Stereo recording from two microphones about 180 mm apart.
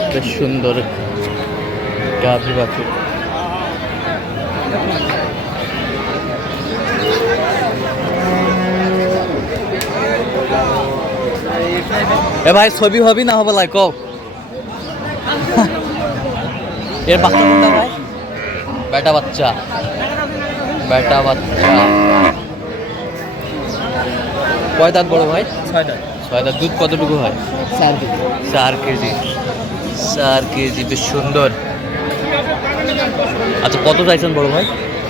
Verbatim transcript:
বেশ সুন্দর গাভী বাছুর। এ ভাই ছবি হবি না হবে লাই কও এর বাচ্চা কোনটা ভাই? বেটা বাচ্চা, বেটা বাচ্চা। কয় দাঁত বড় ভাই? ছয় দাঁত। ছয় দাঁত। দুধ কতটুকু হয়? চার কেজি। চার কেজি চার কেজি বেশ সুন্দর। আচ্ছা কত চাইছেন বড় ভাই?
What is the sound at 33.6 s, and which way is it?
A man's voice, 5° left (ahead or behind).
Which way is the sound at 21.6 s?
30° right (ahead or behind).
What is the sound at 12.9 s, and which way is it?
Speech, 25° left (ahead or behind).